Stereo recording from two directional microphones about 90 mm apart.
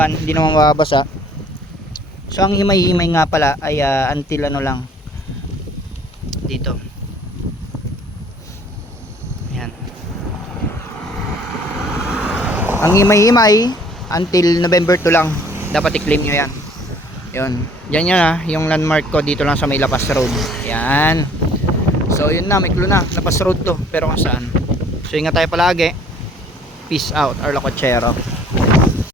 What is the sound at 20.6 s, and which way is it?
Speech, 15° left (ahead or behind).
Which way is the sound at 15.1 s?
25° left (ahead or behind).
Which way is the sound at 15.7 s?
5° left (ahead or behind).